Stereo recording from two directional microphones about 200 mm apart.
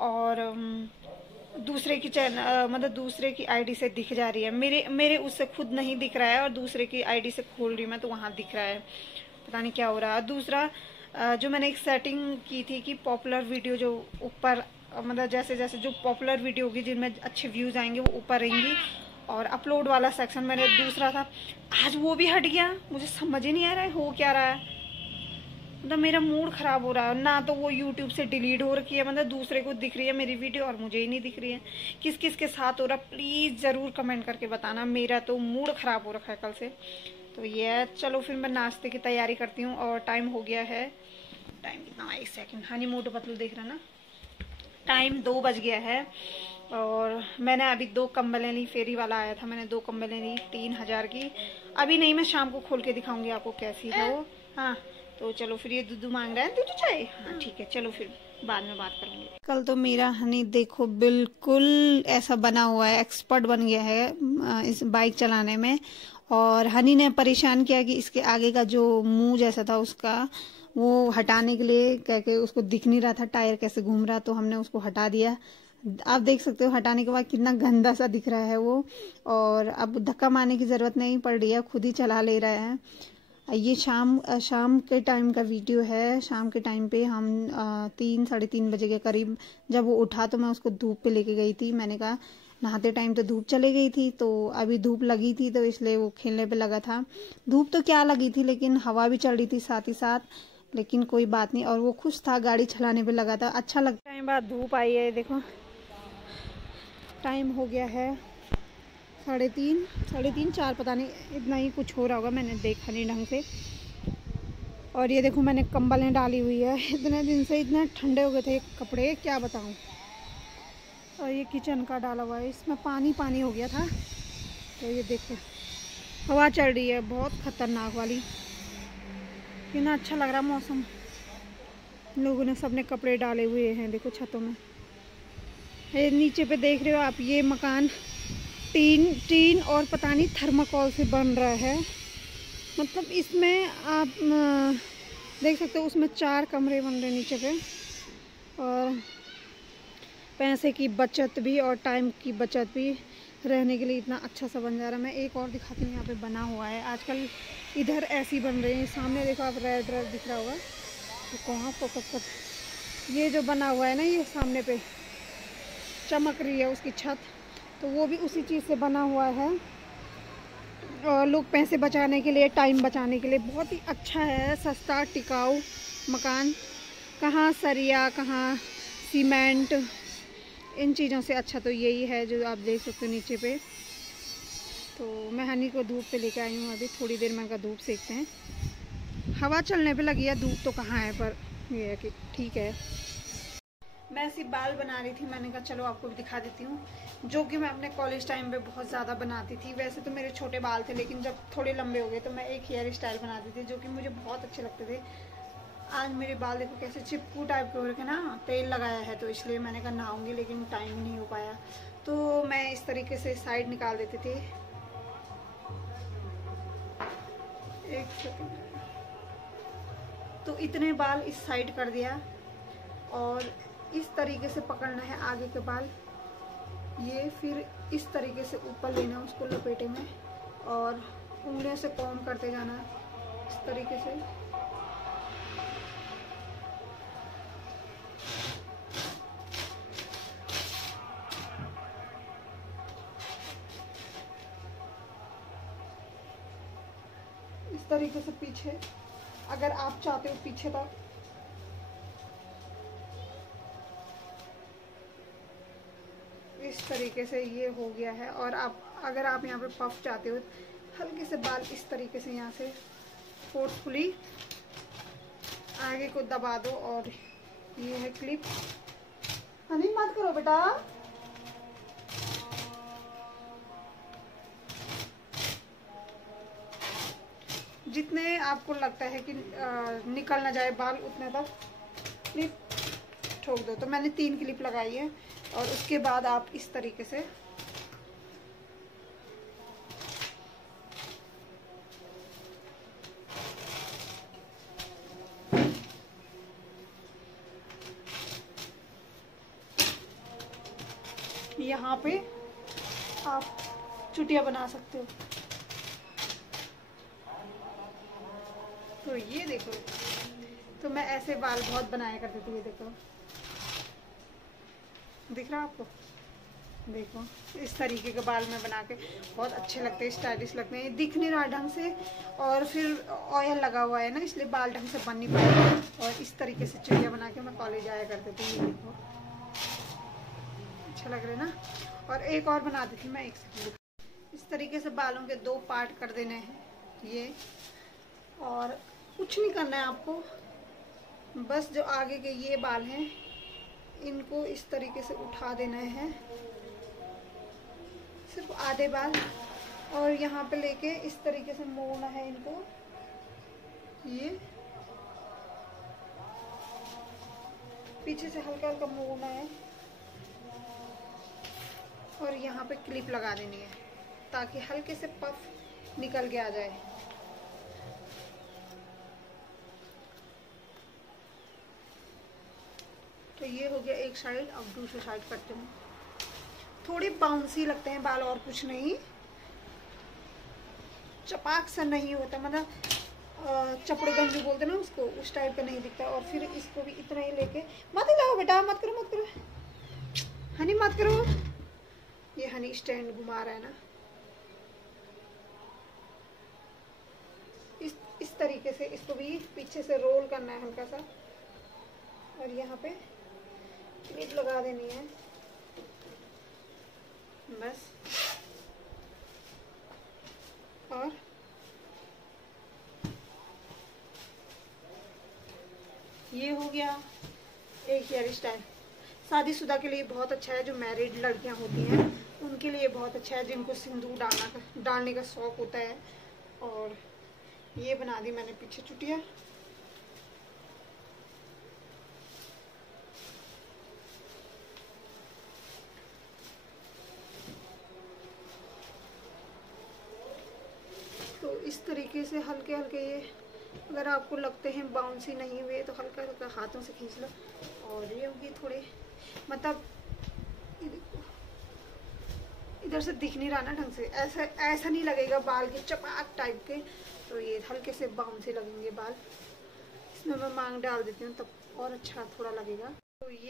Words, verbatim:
और दूसरे की चैनल मतलब दूसरे की आईडी से दिख जा रही है, मेरे मेरे उससे खुद नहीं दिख रहा है और दूसरे की आईडी से खोल रही हूँ मैं तो वहाँ दिख रहा है, पता नहीं क्या हो रहा है। दूसरा जो मैंने एक सेटिंग की थी कि पॉपुलर वीडियो जो ऊपर मतलब जैसे जैसे जो पॉपुलर वीडियो होगी जिनमें अच्छे व्यूज़ आएंगे वो ऊपर रहेंगी, और अपलोड वाला सेक्शन मेरे दूसरा था, आज वो भी हट गया। मुझे समझ ही नहीं आ रहा है हो क्या रहा है, मतलब मेरा मूड ख़राब हो रहा है। ना तो वो यूट्यूब से डिलीट हो रखी है, मतलब दूसरे को दिख रही है मेरी वीडियो और मुझे ही नहीं दिख रही है। किस किस के साथ हो रहा प्लीज़ ज़रूर कमेंट करके बताना, मेरा तो मूड ख़राब हो रखा है कल से। तो ये है, चलो फिर मैं नाश्ते की तैयारी करती हूँ और टाइम हो गया है, टाइम कितना एक सेकेंड, हाँ नहीं मोटू पतलू देख रहा ना, टाइम दो बज गया है। और मैंने अभी दो कंबलें ली, फेरी वाला आया था, मैंने दो कंबलें ली तीन हज़ार की। अभी नहीं, मैं शाम को खोल के दिखाऊंगी आपको कैसी है वो। हाँ तो चलो फिर, ये दूध मांग रहा है, दूध चाय, हाँ ठीक है, चलो फिर बाद में बात करूंगी। कल तो मेरा हनी देखो बिल्कुल ऐसा बना हुआ है, एक्सपर्ट बन गया है इस बाइक चलाने में। और हनी ने परेशान किया कि इसके आगे का जो मुंह जैसा था उसका वो हटाने के लिए कह के उसको दिख नहीं रहा था टायर कैसे घूम रहा, तो हमने उसको हटा दिया। आप देख सकते हो हटाने के बाद कितना गंदा सा दिख रहा है वो, और अब धक्का मारने की ज़रूरत नहीं पड़ रही है, खुद ही चला ले रहा है। ये शाम शाम के टाइम का वीडियो है। शाम के टाइम पे हम तीन साढ़े तीन बजे के करीब जब वो उठा तो मैं उसको धूप पे लेके गई थी। मैंने कहा नहाते टाइम तो धूप चले गई थी, तो अभी धूप लगी थी तो इसलिए वो खेलने पे लगा था। धूप तो क्या लगी थी, लेकिन हवा भी चल रही थी साथ ही साथ, लेकिन कोई बात नहीं। और वो खुश था, गाड़ी चलाने पे लगा था, अच्छा लगता है। टाइम बाद धूप आई है, देखो टाइम हो गया है साढ़े तीन साढ़े तीन चार पता नहीं, इतना ही कुछ हो रहा होगा, मैंने देखा नहीं ढंग से। और ये देखो मैंने कंबलें डाली हुई है, इतने दिन से इतने ठंडे हो गए थे कपड़े, क्या बताऊं। और ये किचन का डाला हुआ है, इसमें पानी पानी हो गया था। तो ये देखो हवा चल रही है बहुत ख़तरनाक वाली, कितना अच्छा लग रहा मौसम। लोगों ने सबने कपड़े डाले हुए हैं, देखो छतों में। ये नीचे पे देख रहे हो आप, ये मकान टीन टीन और पता नहीं थर्माकोल से बन रहा है। मतलब इसमें आप देख सकते हो, उसमें चार कमरे बन रहे नीचे पे। और पैसे की बचत भी और टाइम की बचत भी, रहने के लिए इतना अच्छा सा बन जा रहा है। मैं एक और दिखाती हूँ, यहाँ पे बना हुआ है आजकल इधर ऐसी बन रही है। सामने देखो आप, रेड रेड दिख रहा होगा, तो कहाँ फोकस कर, ये जो बना हुआ है ना, ये सामने पे चमक रही है उसकी छत, तो वो भी उसी चीज़ से बना हुआ है। और लोग पैसे बचाने के लिए, टाइम बचाने के लिए बहुत ही अच्छा है, सस्ता टिकाऊ मकान। कहाँ सरिया, कहाँ सीमेंट, इन चीज़ों से अच्छा तो यही है जो आप देख सकते हो नीचे पे। तो मैं हनी को धूप पे लेके आई हूँ, अभी थोड़ी देर में उनका धूप सेकते हैं। हवा चलने पे लगी है, धूप तो कहाँ है, पर ये है कि ठीक है। मैं ऐसी बाल बना रही थी, मैंने कहा चलो आपको भी दिखा देती हूँ, जो कि मैं अपने कॉलेज टाइम पे बहुत ज़्यादा बनाती थी। वैसे तो मेरे छोटे बाल थे, लेकिन जब थोड़े लंबे हो गए तो मैं एक हेयर स्टाइल बनाती थी जो कि मुझे बहुत अच्छे लगते थे। आज मेरे बाल देखो कैसे चिपकू टाइप के हो रखे ना, तेल लगाया है तो इसलिए मैंने कहा नहाऊंगी, लेकिन टाइम ही नहीं हो पाया। तो मैं इस तरीके से साइड निकाल देती थी। एक सेकंड, तो इतने बाल इस साइड कर दिया और इस तरीके से पकड़ना है आगे के बाल, ये फिर इस तरीके से ऊपर लेना उसको लपेटे में, और उंगलियों से कॉम करते जाना इस तरीके से। इस तरीके से पीछे, अगर आप चाहते हो पीछे तक। इस तरीके से ये हो गया है। और आप अगर आप यहाँ पे पफ चाहते हो, हल्के से बाल इस तरीके से यहाँ से फोर्सफुली आगे को दबा दो। और ये है क्लिप। हनी मत करो बेटा। जितने आपको लगता है कि निकल ना जाए बाल, उतने तक क्लिप ठोक दो। तो मैंने तीन क्लिप लगाई है। और उसके बाद आप इस तरीके से यहाँ पे आप चुटिया बना सकते हो। तो ये देखो, तो मैं ऐसे बाल बहुत बनाया करती थी। ये देखो, दिख रहा आपको? देखो इस तरीके के बाल मैं बना के, बहुत अच्छे लगते हैं, स्टाइलिश लगते हैं। दिख नहीं रहा ढंग से, और फिर ऑयल लगा हुआ है ना, इसलिए बाल ढंग से बन नहीं पाए। और इस तरीके से चुटिया बना के मैं कॉलेज आया करती थी। ये देखो, अच्छा लग रहा है ना। और एक और बनाती थी मैं, एक इस तरीके से बालों के दो पार्ट कर देने हैं ये। और कुछ नहीं करना है आपको, बस जो आगे के ये बाल हैं इनको इस तरीके से उठा देना है, सिर्फ आधे बाल। और यहाँ पे लेके इस तरीके से मोड़ना है इनको। ये पीछे से हल्का हल्का मोड़ना है। और यहाँ पे क्लिप लगा देनी है ताकि हल्के से पफ निकल के आ जाए। तो ये हो गया एक साइड। अब दूसरी साइड करते हैं। थोड़े बाउंसी लगते हैं बाल, और कुछ नहीं, चपाक सा नहीं होता, मतलब चपड़गंज जो बोलते हैं ना उसको, उस टाइप का नहीं दिखता। और फिर इसको भी इतना ही लेके, मत हिलाओ बेटा, मत करो मत करो हनी, मत करो। ये हनी स्टैंड घुमा रहा है ना, इस इस तरीके से इसको भी पीछे से रोल करना है हल्का सा। और यहाँ पे क्लिप लगा देनी है बस। और ये हो गया एक हेयर स्टाइल। शादीशुदा के लिए बहुत अच्छा है, जो मैरिड लड़कियां होती हैं उनके लिए बहुत अच्छा है, जिनको सिंदूर डालना का डालने का शौक होता है। और ये बना दी मैंने पीछे चुटिया। तो इस तरीके से हल्के हल्के, ये अगर आपको लगते हैं बाउंसी नहीं हुए तो हल्का हल्का हाथों से खींच लो। और ये होगी थोड़े, मतलब ये देखो इधर से दिख नहीं रहा ना ढंग से, ऐसा ऐसा नहीं लगेगा बाल के चपाक टाइप के। तो ये हल्के से बाउंसी लगेंगे बाल। इसमें मैं मांग डाल देती हूँ तब और अच्छा थोड़ा लगेगा। तो ये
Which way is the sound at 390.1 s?
5° right (ahead or behind).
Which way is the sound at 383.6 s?
Centre (ahead or behind).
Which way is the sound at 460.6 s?
Centre (ahead or behind).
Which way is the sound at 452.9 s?
Centre (ahead or behind).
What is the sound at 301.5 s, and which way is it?
Speech, centre (ahead or behind).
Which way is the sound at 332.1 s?
5° right (ahead or behind).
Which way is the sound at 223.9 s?
5° left (ahead or behind).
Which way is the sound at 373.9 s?
Centre (ahead or behind).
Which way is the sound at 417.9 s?
5° left (ahead or behind).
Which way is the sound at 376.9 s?
Centre (ahead or behind).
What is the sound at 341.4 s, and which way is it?
A woman's voice, centre (ahead or behind).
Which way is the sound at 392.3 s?
5° left (ahead or behind).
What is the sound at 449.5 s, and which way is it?
A woman's voice, centre (ahead or behind).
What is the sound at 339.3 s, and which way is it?
A woman's voice, 5° left (ahead or behind).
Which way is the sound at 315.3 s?
Centre (ahead or behind).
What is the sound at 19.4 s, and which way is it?
A woman's voice, 5° right (ahead or behind).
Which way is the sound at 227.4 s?
10° left (ahead or behind).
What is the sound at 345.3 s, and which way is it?
A woman's voice, centre (ahead or behind).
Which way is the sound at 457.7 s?
Centre (ahead or behind).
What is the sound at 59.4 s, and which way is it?
Speech, 15° left (ahead or behind).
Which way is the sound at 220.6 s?
Centre (ahead or behind).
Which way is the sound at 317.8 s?
5° right (ahead or behind).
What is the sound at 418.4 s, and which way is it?
A woman's voice, 5° left (ahead or behind).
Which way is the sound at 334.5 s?
Centre (ahead or behind).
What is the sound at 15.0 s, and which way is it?
A woman's voice, 5° right (ahead or behind).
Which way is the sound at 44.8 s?
10° right (ahead or behind).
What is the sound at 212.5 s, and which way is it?
A woman's voice, centre (ahead or behind).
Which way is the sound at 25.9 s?
10° right (ahead or behind).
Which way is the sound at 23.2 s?
10° right (ahead or behind).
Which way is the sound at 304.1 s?
Centre (ahead or behind).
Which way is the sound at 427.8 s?
Centre (ahead or behind).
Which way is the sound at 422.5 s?
5° left (ahead or behind).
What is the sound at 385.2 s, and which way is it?
A woman's voice, centre (ahead or behind).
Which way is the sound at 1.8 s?
10° right (ahead or behind).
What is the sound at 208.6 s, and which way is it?
A woman's voice, centre (ahead or behind).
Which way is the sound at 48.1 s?
10° right (ahead or behind).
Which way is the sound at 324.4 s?
Centre (ahead or behind).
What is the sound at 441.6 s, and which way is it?
A woman's voice, centre (ahead or behind).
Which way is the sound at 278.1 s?
Centre (ahead or behind).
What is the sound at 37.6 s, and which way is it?
A woman's voice, 5° left (ahead or behind).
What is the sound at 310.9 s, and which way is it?
Speech, centre (ahead or behind).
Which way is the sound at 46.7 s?
5° right (ahead or behind).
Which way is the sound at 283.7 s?
Centre (ahead or behind).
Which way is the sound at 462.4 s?
Centre (ahead or behind).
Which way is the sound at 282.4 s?
5° left (ahead or behind).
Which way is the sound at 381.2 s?
Centre (ahead or behind).